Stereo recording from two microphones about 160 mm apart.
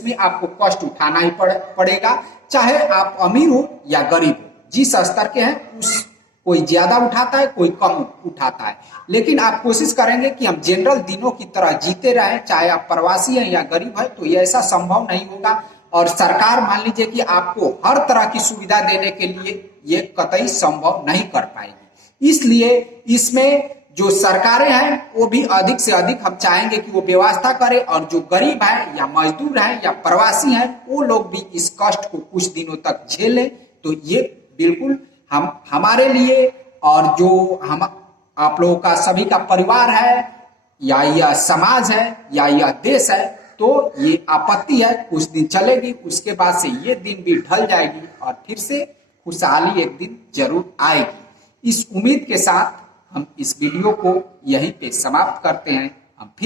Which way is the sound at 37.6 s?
20° left (ahead or behind).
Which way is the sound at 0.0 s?
20° left (ahead or behind).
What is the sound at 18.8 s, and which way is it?
Speech, 20° left (ahead or behind).